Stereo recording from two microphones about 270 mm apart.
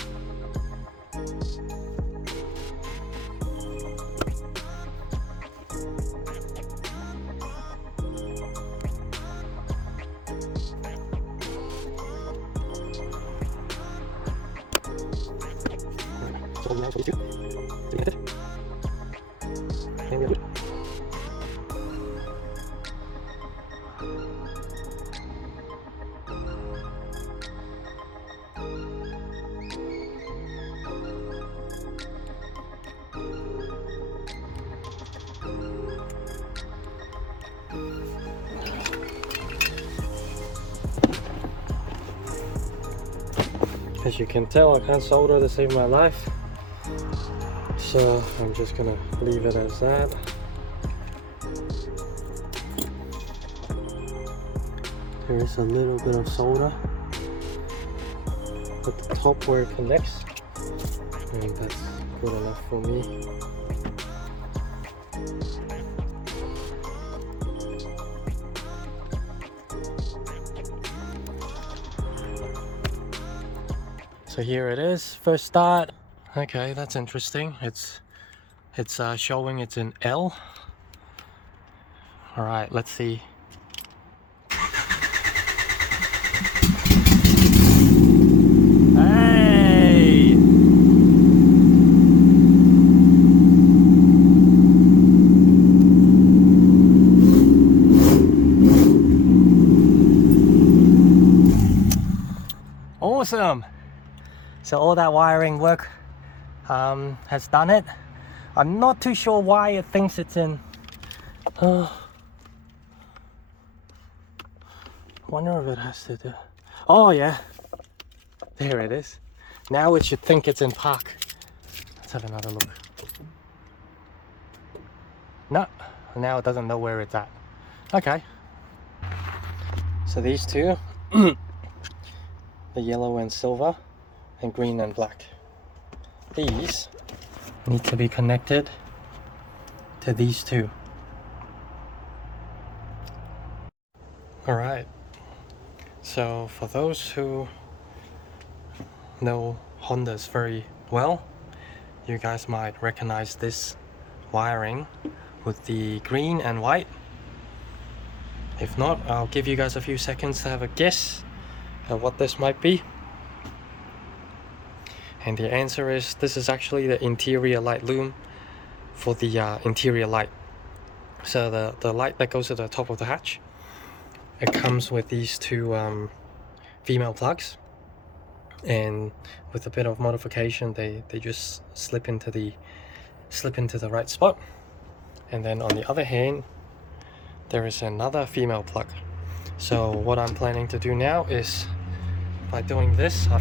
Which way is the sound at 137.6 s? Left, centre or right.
Centre.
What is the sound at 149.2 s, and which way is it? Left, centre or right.
Speech, centre.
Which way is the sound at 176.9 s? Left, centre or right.
Centre.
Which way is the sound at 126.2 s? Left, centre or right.
Centre.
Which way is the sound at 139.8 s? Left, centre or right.
Centre.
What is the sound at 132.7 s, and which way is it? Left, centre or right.
Speech, centre.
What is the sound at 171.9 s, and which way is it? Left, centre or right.
Speech, centre.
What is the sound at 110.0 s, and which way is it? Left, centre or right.
Speech, centre.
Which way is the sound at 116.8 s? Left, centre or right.
Left.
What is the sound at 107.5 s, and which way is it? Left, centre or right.
Speech, centre.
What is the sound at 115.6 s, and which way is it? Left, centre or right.
Speech, centre.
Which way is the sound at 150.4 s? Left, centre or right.
Centre.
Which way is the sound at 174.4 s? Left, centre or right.
Centre.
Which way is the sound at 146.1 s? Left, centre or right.
Centre.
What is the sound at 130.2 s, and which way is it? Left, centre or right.
Speech, centre.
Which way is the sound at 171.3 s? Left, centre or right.
Centre.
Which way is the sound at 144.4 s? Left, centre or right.
Centre.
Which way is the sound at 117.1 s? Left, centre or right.
Centre.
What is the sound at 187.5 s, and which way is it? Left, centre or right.
Speech, centre.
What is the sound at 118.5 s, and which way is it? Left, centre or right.
Speech, centre.